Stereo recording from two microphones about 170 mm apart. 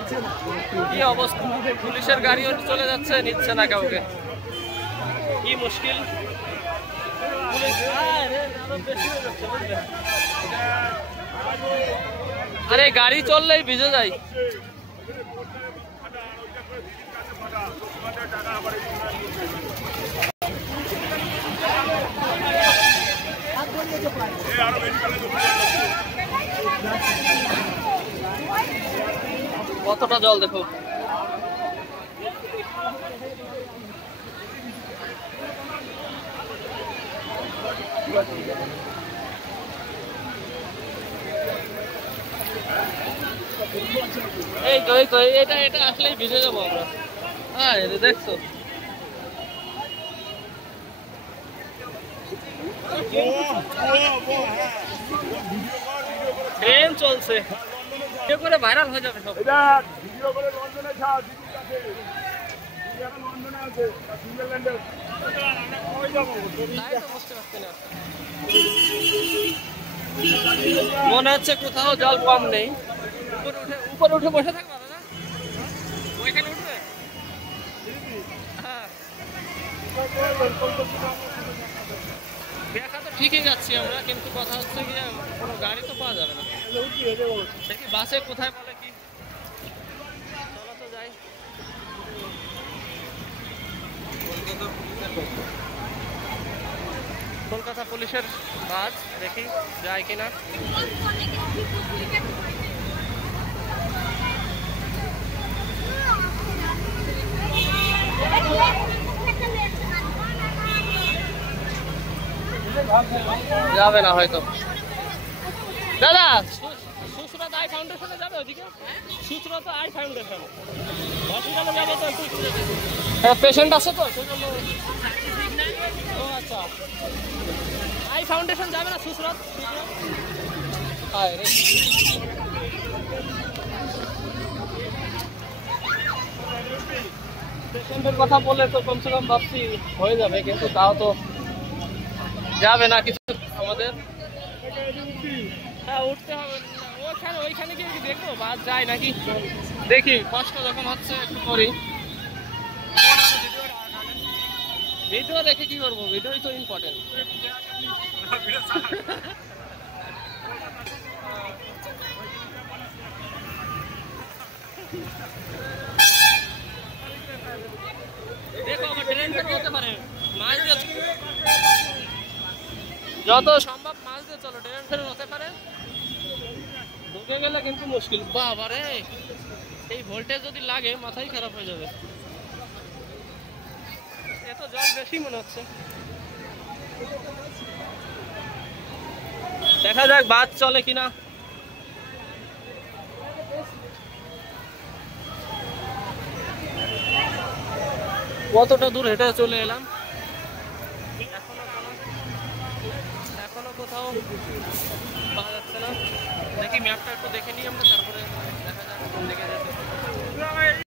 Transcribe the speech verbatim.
কি অবস্থা, পুলিশের গাড়িও চলে যাচ্ছে, নিচ্ছে না কাউকে, কি মুশকিল। আরে গাড়ি চললেই ভিজে যায়। কতটা জল দেখো। এই তো এই তো এটা এটা আসলেই ভিজে যাবো আমরা। হ্যাঁ দেখছো ট্রেন চলছে, ভিডিও করে ভাইরাল হয়ে যাবে সব। এটা ভিডিও করে লন্ডনে ছাড়, দিদির কাছে দিদি এখন লন্ডনে আছে, সুইজারল্যান্ডে। আমরা কই যাব? তাই তো বুঝতে পারছি না, মনে হচ্ছে কোথাও জল কম নেই। উপরে উঠে উপরে উঠে বসে থাকবা দাদা, ওইখানে উঠবে। হ্যাঁ দেখা তো ঠিকই যাচ্ছি আমরা, কিন্তু কথা হচ্ছে কি কোনো গাড়ি তো পাওয়া যাবে না। দেখি বাসে কোথায় বলে কি, চলো তো যাই। কলকাতা পুলিশের বাস, দেখি যায় কিনা। যাবে না হয়তো। দাদা সুশ্রত আই ফাউন্ডেশনে যাবে ওদিকে? সুশ্রত আই ফাউন্ডেশন হসপিটালে যাবে তো? হ্যাঁ পেশেন্ট আছে তো সেই জন্য। ও আচ্ছা, আই ফাউন্ডেশন যাবে না সুশ্রত? পেশেন্টের কথা বলে তো কমসে কম ভাবছি হয়ে যাবে, কিন্তু তাও তো যাবে না কিছু আমাদের। হ্যাঁ উঠতে হবে, ওখানে ওইখানে গিয়ে দেখবো বাস যায় নাকি, দেখি। কষ্ট যখন হচ্ছে একটু করি। ভিডিও দেখে কি করবো, ভিডিওই তো ইম্পর্টেন্ট। দেখো আমার ট্রেনটা হতে পারে মাছ যত সম্ভব মাছ দিয়ে চলো, ট্রেন ফেরত হতে পারে। ঢুকে গেলে কিন্তু মুশকিল। বাবা রে, এই ভোল্টেজ যদি লাগে মাথাই খারাপ হয়ে যাবে। এত জল বেশি মনে হচ্ছে। দেখা যাক বাস চলে কিনা। কতটা দূর হেঁটে চলে এলাম, এখনো কোথাও পাওয়া যাচ্ছে না। দেখি ম্যাপটা একটু দেখে নিই আমরা, তারপরে দেখা যাক কোন দিকে যেতে।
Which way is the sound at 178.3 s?
15° left (ahead or behind).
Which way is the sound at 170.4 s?
5° left (ahead or behind).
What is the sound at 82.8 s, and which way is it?
Speech, 10° left (ahead or behind).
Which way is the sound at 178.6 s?
5° left (ahead or behind).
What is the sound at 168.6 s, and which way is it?
Vehicle, 10° left (ahead or behind).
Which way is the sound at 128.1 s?
25° left (ahead or behind).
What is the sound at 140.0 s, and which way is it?
Speech, 25° left (ahead or behind).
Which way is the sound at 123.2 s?
Centre (ahead or behind).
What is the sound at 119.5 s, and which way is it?
Speech, 35° left (ahead or behind).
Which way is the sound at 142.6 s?
10° left (ahead or behind).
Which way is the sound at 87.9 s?
25° left (ahead or behind).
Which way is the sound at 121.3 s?
35° left (ahead or behind).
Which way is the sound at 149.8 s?
10° left (ahead or behind).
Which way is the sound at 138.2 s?
35° left (ahead or behind).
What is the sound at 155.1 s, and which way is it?
Speech, centre (ahead or behind).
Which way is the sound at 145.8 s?
25° left (ahead or behind).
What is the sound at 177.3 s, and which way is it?
Speech, 30° left (ahead or behind).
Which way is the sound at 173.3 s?
Centre (ahead or behind).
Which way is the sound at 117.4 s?
30° left (ahead or behind).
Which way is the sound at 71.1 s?
Centre (ahead or behind).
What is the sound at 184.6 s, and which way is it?
Speech, 15° left (ahead or behind).